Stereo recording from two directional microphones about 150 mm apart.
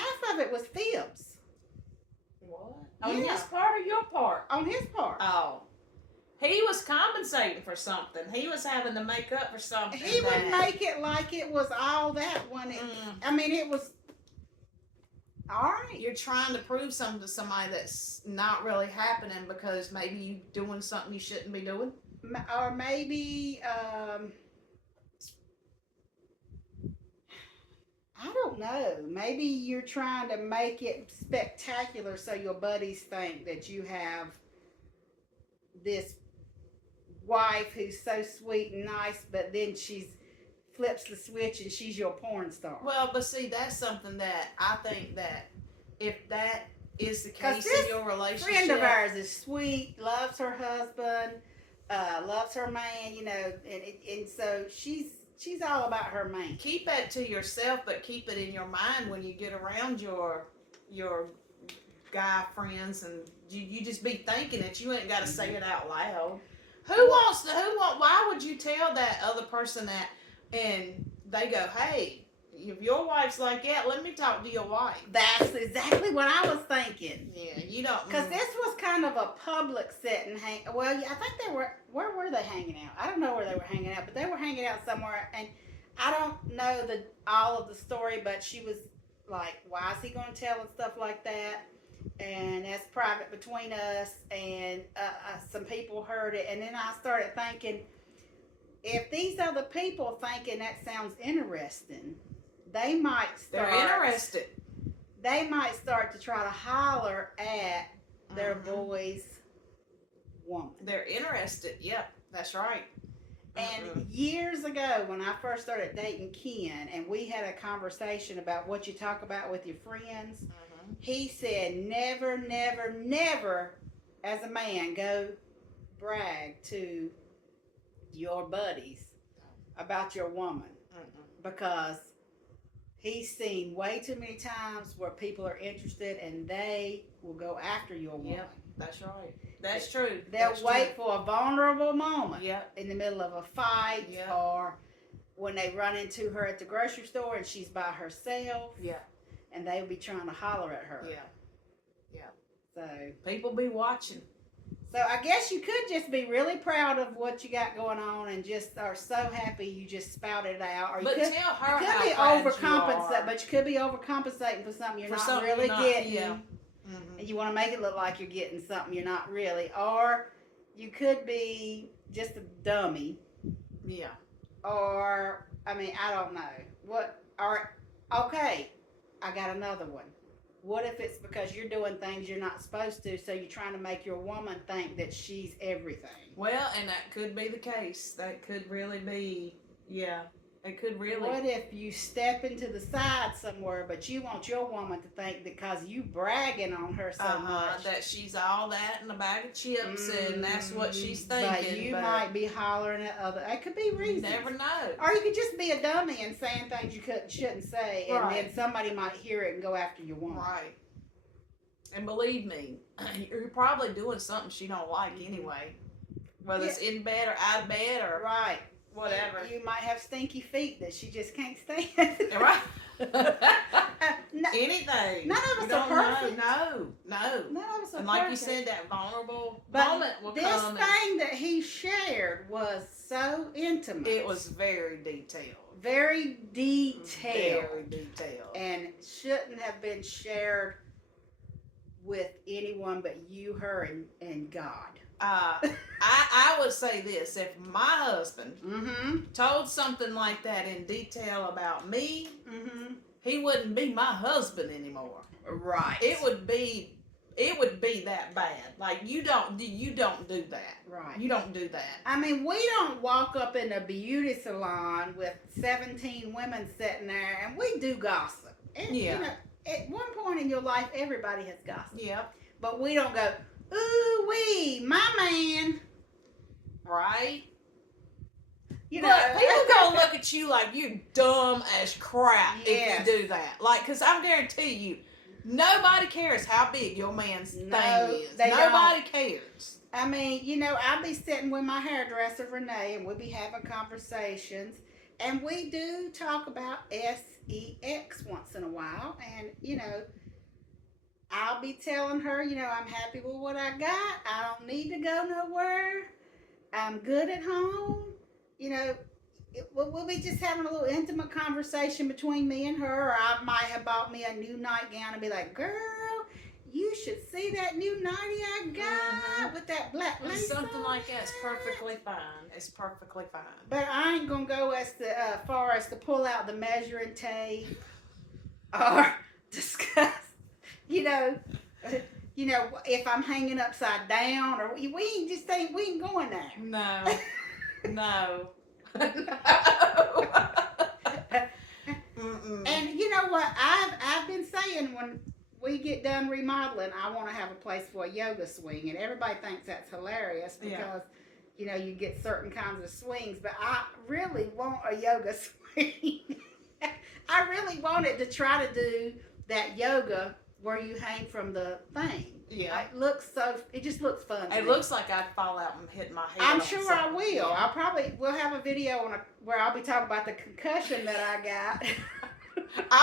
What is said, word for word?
Half of it was fibs. What? On yeah. his part or your part? On his part. Oh. He was compensating for something. He was having to make up for something. He that... would make it like it was all that when it, mm. I mean, it was, all right. You're trying to prove something to somebody that's not really happening because maybe you're doing something you shouldn't be doing. Or maybe, um, I don't know. Maybe you're trying to make it spectacular so your buddies think that you have this wife who's so sweet and nice, but then she's flips the switch and she's your porn star. Well, but see, that's something that I think that if that is the case in your relationship. Friend of ours is sweet, loves her husband, uh, loves her man, you know, and and so she's she's all about her man. Keep that to yourself, but keep it in your mind when you get around your your guy friends, and you, you just be thinking it. You ain't got to say it out loud. Who wants to? Who want? Why would you tell that other person that, and they go, "Hey, if your wife's like that, let me talk to your wife." That's exactly what I was thinking. Yeah, you don't. Because mm. this was kind of a public setting. Hang. Well, I think they were. Where were they hanging out? I don't know where they were hanging out, but they were hanging out somewhere, and I don't know the all of the story. But she was like, "Why is he going to tell?" and stuff like that. And that's private between us, and uh, uh, some people heard it, and then I started thinking, if these other people thinking that sounds interesting, they might start. They're interested. They might start to try to holler at their mm-hmm. boy's woman. They're interested. Yep, that's right. And mm-hmm. years ago, when I first started dating Ken, and we had a conversation about what you talk about with your friends. Mm-hmm. He said, never, never, never, as a man, go brag to your buddies about your woman. Mm-mm. Because he's seen way too many times where people are interested and they will go after your woman. Yep, that's right. That's true. They'll that's wait true. for a vulnerable moment yep. in the middle of a fight yep. or when they run into her at the grocery store and she's by herself. Yeah. And they would be trying to holler at her. Yeah. Yeah. So. People be watching. So I guess you could just be really proud of what you got going on and just are so happy you just spouted it out. Or you but could, tell her you could how be overcompensating, but you could be overcompensating for something you're for not something really you're not, getting. Yeah. Mm-hmm. And you want to make it look like you're getting something you're not really. Or you could be just a dummy. Yeah. Or, I mean, I don't know. What, or, okay. I got another one. What if it's because you're doing things you're not supposed to, so you're trying to make your woman think that she's everything? Well, and that could be the case. That could really be Yeah, it could really. What if you step into the side somewhere, but you want your woman to think because you bragging on her so uh-huh, much that she's all that in a bag of chips, mm, and that's what she's thinking. But you but might be hollering at other. It could be reasons. You never know. Or you could just be a dummy and saying things you couldn't, shouldn't say, and right. then somebody might hear it and go after your woman. Right. And believe me, you're probably doing something she don't like anyway, whether yeah. it's in bed or out of bed or right. whatever. You might have stinky feet that she just can't stand. Right. no, Anything. None of us are perfect. Know. No, no. None of us are and like perfect. You said, that vulnerable but moment will this come. This thing and, that he shared was so intimate. It was very detailed. Very detailed. Very detailed. And shouldn't have been shared with anyone but you, her, and, and God. Uh, I, I would say this. If my husband mm-hmm. told something like that in detail about me, mm-hmm. he wouldn't be my husband anymore. Right. It would be it would be that bad. Like, you don't you don't do that. Right. You don't do that. I mean, we don't walk up in a beauty salon with seventeen women sitting there and we do gossip. And, yeah. you know, at one point in your life, everybody has gossip. Yep. But we don't go, ooh wee, my man. Right? You know, but people gonna look at you like you dumb as crap yes. if you do that. Like, because I guarantee you, nobody cares how big your man's no, thing is. Nobody don't. cares. I mean, you know, I'll be sitting with my hairdresser, Renee, and we'll be having conversations. And we do talk about S E X once in a while. And, you know, I'll be telling her, you know, I'm happy with what I got. I don't need to go nowhere. I'm good at home. You know, it, we'll, we'll be just having a little intimate conversation between me and her. Or I might have bought me a new nightgown and be like, girl, you should see that new nightie I got mm-hmm. with that black lace. Something like that is perfectly fine. It's perfectly fine. But I ain't going to go as the, uh, far as to pull out the measuring tape or discuss, you know, you know, if I'm hanging upside down or we ain't just ain't, we ain't going there. No. No. No. And you know what? I've I've been saying when we get done remodeling, I want to have a place for a yoga swing, and everybody thinks that's hilarious because yeah. you know you get certain kinds of swings, but I really want a yoga swing. I really wanted to try to do that yoga where you hang from the thing. Yeah. It looks so, it just looks fun. It me. looks like I'd fall out and hit my head. I'm sure something. I will. Yeah. I'll probably, we'll have a video on a, where I'll be talking about the concussion that I got.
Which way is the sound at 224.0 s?
5° right (ahead or behind).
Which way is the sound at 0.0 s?
5° right (ahead or behind).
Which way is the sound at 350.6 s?
20° left (ahead or behind).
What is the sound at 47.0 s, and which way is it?
A woman's voice, 30° left (ahead or behind).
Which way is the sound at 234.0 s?
25° left (ahead or behind).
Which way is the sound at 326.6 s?
5° right (ahead or behind).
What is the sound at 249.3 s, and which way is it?
Speech, 30° left (ahead or behind).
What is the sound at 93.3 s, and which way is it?
Speech, 5° right (ahead or behind).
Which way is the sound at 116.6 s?
5° right (ahead or behind).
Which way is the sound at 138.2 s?
25° left (ahead or behind).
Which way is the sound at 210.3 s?
25° left (ahead or behind).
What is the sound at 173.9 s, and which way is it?
Speech, 25° left (ahead or behind).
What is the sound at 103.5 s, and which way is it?
Speech, 25° left (ahead or behind).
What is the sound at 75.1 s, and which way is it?
A woman's voice, 5° right (ahead or behind).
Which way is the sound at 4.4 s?
5° right (ahead or behind).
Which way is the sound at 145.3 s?
5° right (ahead or behind).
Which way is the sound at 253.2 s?
30° left (ahead or behind).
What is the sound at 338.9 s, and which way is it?
Speech, 25° left (ahead or behind).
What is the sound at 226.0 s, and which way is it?
Speech, 25° left (ahead or behind).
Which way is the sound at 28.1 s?
10° right (ahead or behind).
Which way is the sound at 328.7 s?
5° right (ahead or behind).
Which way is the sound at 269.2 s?
5° right (ahead or behind).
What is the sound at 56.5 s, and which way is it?
A woman's voice, 25° left (ahead or behind).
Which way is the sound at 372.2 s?
30° left (ahead or behind).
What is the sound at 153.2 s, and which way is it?
Speech, 25° left (ahead or behind).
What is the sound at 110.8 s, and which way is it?
Speech, 25° left (ahead or behind).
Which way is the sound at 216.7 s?
25° left (ahead or behind).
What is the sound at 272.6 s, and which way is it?
Speech, 5° right (ahead or behind).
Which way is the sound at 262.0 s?
5° right (ahead or behind).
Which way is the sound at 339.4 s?
25° left (ahead or behind).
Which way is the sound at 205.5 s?
5° right (ahead or behind).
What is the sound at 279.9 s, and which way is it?
A woman's voice, 25° left (ahead or behind).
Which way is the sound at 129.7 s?
5° right (ahead or behind).